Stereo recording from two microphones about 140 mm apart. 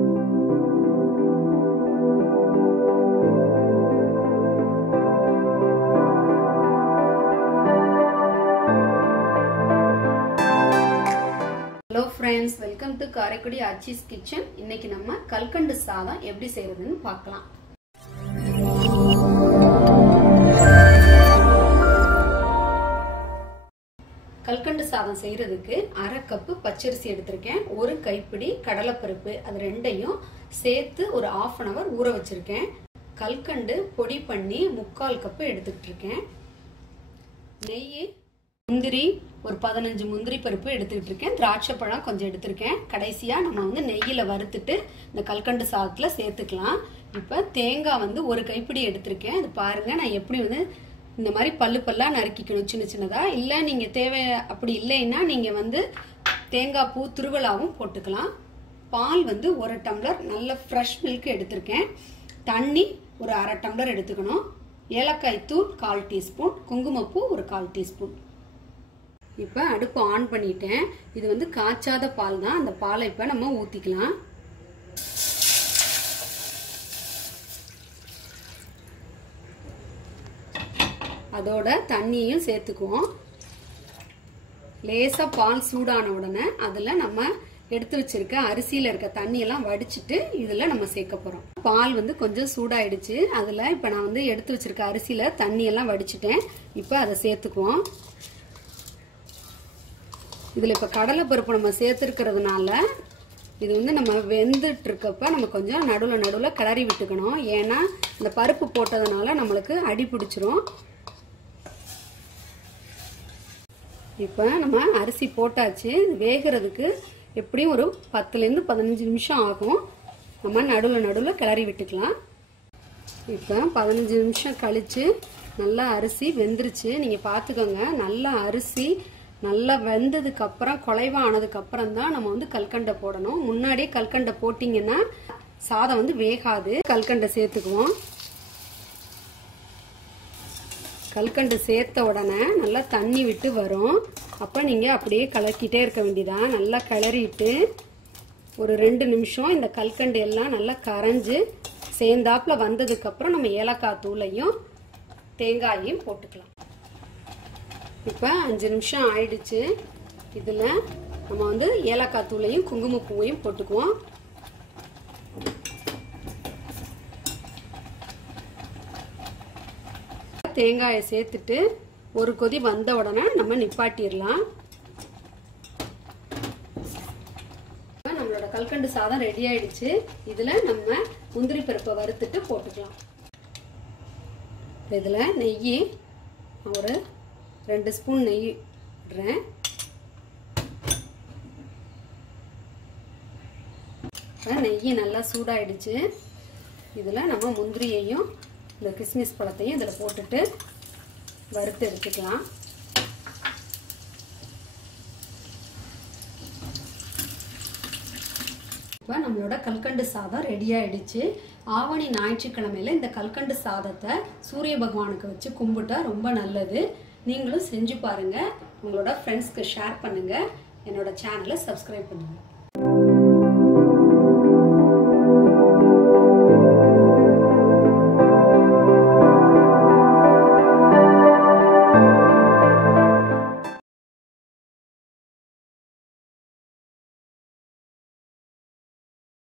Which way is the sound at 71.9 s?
90° right.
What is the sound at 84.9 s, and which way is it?
A woman's voice, 90° right.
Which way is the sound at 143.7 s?
60° right (ahead or behind).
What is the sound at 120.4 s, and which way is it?
A woman's voice, 55° right (ahead or behind).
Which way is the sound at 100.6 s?
70° right (ahead or behind).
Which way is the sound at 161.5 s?
55° right (ahead or behind).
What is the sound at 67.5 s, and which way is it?
A woman's voice, 65° right (ahead or behind).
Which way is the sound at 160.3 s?
75° right (ahead or behind).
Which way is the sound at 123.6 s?
85° right.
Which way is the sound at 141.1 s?
65° right (ahead or behind).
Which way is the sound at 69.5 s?
90° right.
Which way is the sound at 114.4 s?
60° right (ahead or behind).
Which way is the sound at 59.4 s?
70° right (ahead or behind).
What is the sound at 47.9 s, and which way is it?
A woman's voice, 60° right (ahead or behind).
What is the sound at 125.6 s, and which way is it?
A woman's voice, 75° right (ahead or behind).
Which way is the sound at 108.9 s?
80° right.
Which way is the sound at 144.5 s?
60° right (ahead or behind).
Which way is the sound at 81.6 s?
90° right.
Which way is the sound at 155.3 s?
60° right (ahead or behind).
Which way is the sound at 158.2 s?
55° right (ahead or behind).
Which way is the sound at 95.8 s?
65° right (ahead or behind).